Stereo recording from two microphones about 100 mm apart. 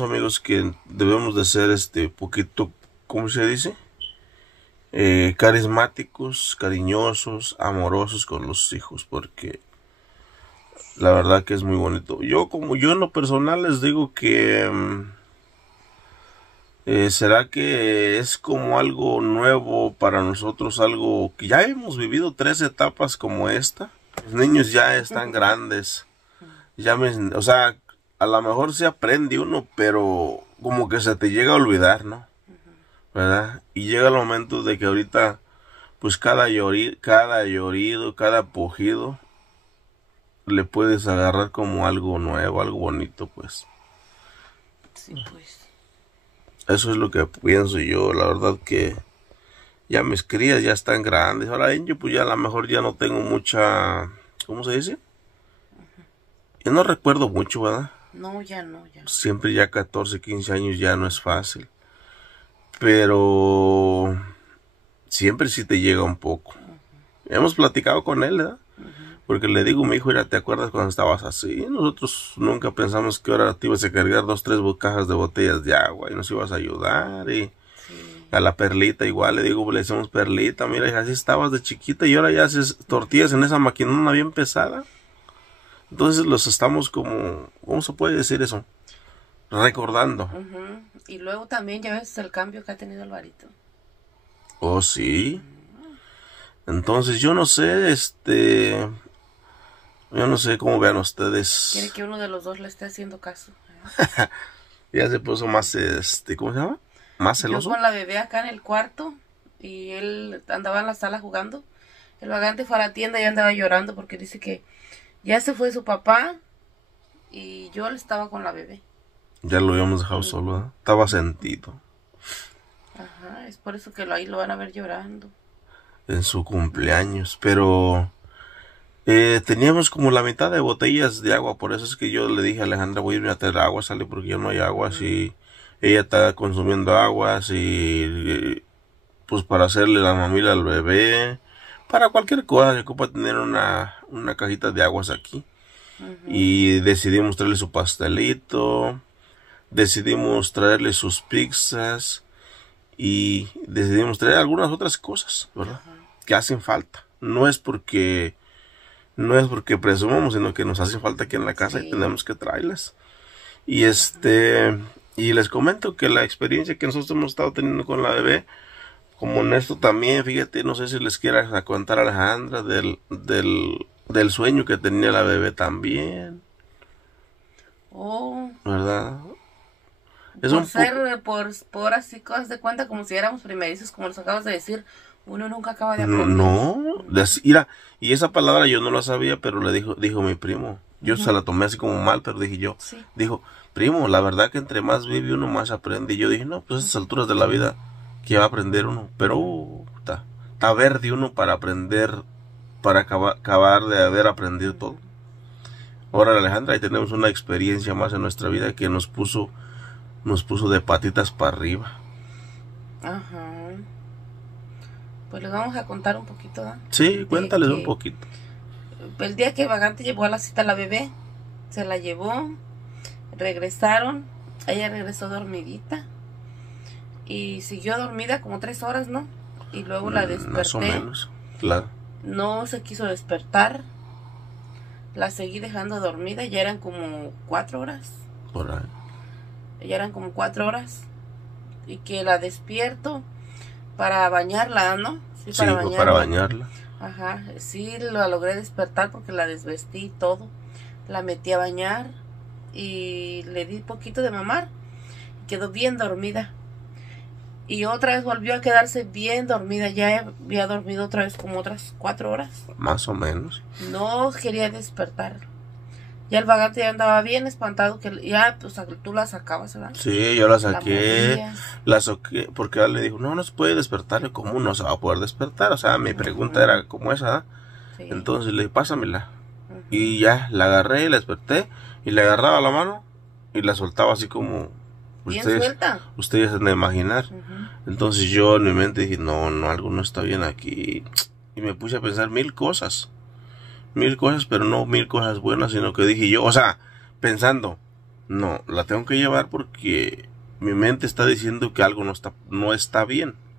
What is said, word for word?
amigos, que debemos de ser este poquito, ¿cómo se dice? Eh, carismáticos, cariñosos, amorosos con los hijos, porque la verdad que es muy bonito. Yo como yo en lo personal les digo que eh, será que es como algo nuevo para nosotros, algo que ya hemos vivido tres etapas como esta. Los niños ya están grandes, ya me, o sea, a lo mejor se aprende uno, pero como que se te llega a olvidar, ¿no? ¿Verdad? Y llega el momento de que ahorita, pues cada llorido, cada llorido, cada pujido, le puedes agarrar como algo nuevo, algo bonito, pues. Sí, pues. Eso es lo que pienso yo, la verdad que ya mis crías ya están grandes. Ahora yo pues ya a lo mejor ya no tengo mucha, ¿cómo se dice? Uh-huh. Yo no recuerdo mucho, ¿verdad? No, ya no, ya. Siempre ya catorce, quince años ya no es fácil. Pero siempre sí te llega un poco. Uh-huh. Hemos platicado con él, ¿verdad? Uh-huh. Porque le digo, mi hijo, mira, ¿te acuerdas cuando estabas así? Nosotros nunca pensamos que ahora te ibas a cargar dos, tres cajas de botellas de agua y nos ibas a ayudar. Y sí. A la Perlita igual, le digo, le decimos, Perlita, mira, hija, así estabas de chiquita y ahora ya haces tortillas en esa maquinona bien pesada. Entonces los estamos como, ¿cómo se puede decir eso? Recordando. Uh-huh. Y luego también ya ves el cambio que ha tenido Alvarito. Oh, sí. Uh-huh. Entonces yo no sé, este, yo no sé cómo vean ustedes. Quiere que uno de los dos le esté haciendo caso. ¿eh? Ya se puso más, este, ¿cómo se llama? Más celoso. Yo con la bebé acá en el cuarto y él andaba en la sala jugando. El vagante fue a la tienda y andaba llorando porque dice que ya se fue su papá y yo le estaba con la bebé. Ya lo habíamos dejado solo, ¿eh? Estaba sentido. Ajá, es por eso que lo, ahí lo van a ver llorando. En su cumpleaños, pero eh, teníamos como la mitad de botellas de agua, por eso es que yo le dije a Alejandra, voy a irme a traer agua, sale porque ya no hay agua, uh-huh. Si ella está consumiendo aguas y pues para hacerle la mamila al bebé. Para cualquier cosa, se ocupa tener una, una cajita de aguas aquí. Uh-huh. Y decidimos traerle su pastelito. Decidimos traerle sus pizzas. Y decidimos traer algunas otras cosas, ¿verdad? Uh-huh. Que hacen falta. No es porque No es porque presumamos, sino que nos hace falta aquí en la casa sí. y tenemos que traerlas. Y este y les comento que la experiencia que nosotros hemos estado teniendo con la bebé, como en esto también, fíjate, no sé si les quiera contar a Alejandra del, del, del sueño que tenía la bebé también. Oh. ¿Verdad? Es por un ser, por, por así cosas de cuenta, como si éramos primerizos, como los acabas de decir, uno nunca acaba de aprender. No, no, mira, y esa palabra yo no la sabía, pero le dijo, dijo mi primo. Yo uh-huh. se la tomé así como mal, pero dije yo, sí. dijo, primo, la verdad que entre más vive uno, más aprende. Y yo dije, no, pues a estas alturas de la vida, que va a aprender uno, pero uh, está, está verde uno para aprender, para acabar, acabar de haber aprendido todo. Ahora, Alejandra, ahí tenemos una experiencia más en nuestra vida que nos puso, nos puso de patitas para arriba. Ajá. Pues les vamos a contar un poquito, ¿no? Sí, cuéntales un poquito. El día que Vagante llevó a la cita a la bebé, se la llevó, regresaron, ella regresó dormidita y siguió dormida como tres horas, ¿no? Y luego la desperté. Más o menos, claro. No se quiso despertar, la seguí dejando dormida, ya eran como cuatro horas. Por ahí. Ya eran como cuatro horas y que la despierto para bañarla, ¿no? Sí, para, sí, bañarla. para bañarla. Ajá, sí, la logré despertar porque la desvestí y todo. La metí a bañar y le di poquito de mamar. Quedó bien dormida. Y otra vez volvió a quedarse bien dormida. Ya había dormido otra vez como otras cuatro horas. Más o menos. No quería despertar. Ya el Vagante ya andaba bien espantado, que ya pues, tú la sacabas, ¿verdad? Sí, yo la saqué, la, la saqué, porque él le dijo, no, no se puede despertar. ¿Cómo no se va a poder despertar? O sea, mi uh-huh. pregunta era como esa, sí. Entonces le dije, pásamela. Uh-huh. Y ya, la agarré y la desperté, y le agarraba la mano, y la soltaba así como... Bien ustedes, suelta. Ustedes se han de imaginar. Uh-huh. Entonces yo en mi mente dije, no, no, algo no está bien aquí. Y me puse a pensar mil cosas. Mil cosas, pero no mil cosas buenas, sino que dije yo, o sea, pensando, no, la tengo que llevar porque mi mente está diciendo que algo no está, no está bien.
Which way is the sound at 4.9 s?
30° left (ahead or behind).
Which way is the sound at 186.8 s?
20° left (ahead or behind).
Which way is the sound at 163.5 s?
20° left (ahead or behind).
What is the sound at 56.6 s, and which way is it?
Speech, 20° left (ahead or behind).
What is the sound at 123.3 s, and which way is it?
Speech, centre (ahead or behind).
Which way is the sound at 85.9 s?
25° left (ahead or behind).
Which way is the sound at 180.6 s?
Centre (ahead or behind).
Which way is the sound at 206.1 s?
25° left (ahead or behind).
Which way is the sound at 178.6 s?
20° left (ahead or behind).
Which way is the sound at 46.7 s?
25° left (ahead or behind).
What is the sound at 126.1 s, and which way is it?
Speech, 20° left (ahead or behind).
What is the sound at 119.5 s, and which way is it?
Speech, 20° left (ahead or behind).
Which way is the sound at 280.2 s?
20° left (ahead or behind).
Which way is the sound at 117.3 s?
Centre (ahead or behind).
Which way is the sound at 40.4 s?
20° left (ahead or behind).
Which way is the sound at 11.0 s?
25° left (ahead or behind).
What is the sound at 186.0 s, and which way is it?
Speech, 20° left (ahead or behind).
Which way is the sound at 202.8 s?
20° left (ahead or behind).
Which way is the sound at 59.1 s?
20° left (ahead or behind).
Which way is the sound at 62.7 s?
20° left (ahead or behind).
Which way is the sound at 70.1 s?
20° left (ahead or behind).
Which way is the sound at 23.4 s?
25° left (ahead or behind).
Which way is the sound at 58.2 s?
Centre (ahead or behind).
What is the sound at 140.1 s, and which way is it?
Speech, 20° left (ahead or behind).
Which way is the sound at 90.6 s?
Centre (ahead or behind).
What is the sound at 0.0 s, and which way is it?
Speech, 25° left (ahead or behind).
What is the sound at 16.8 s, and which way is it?
Speech, 30° left (ahead or behind).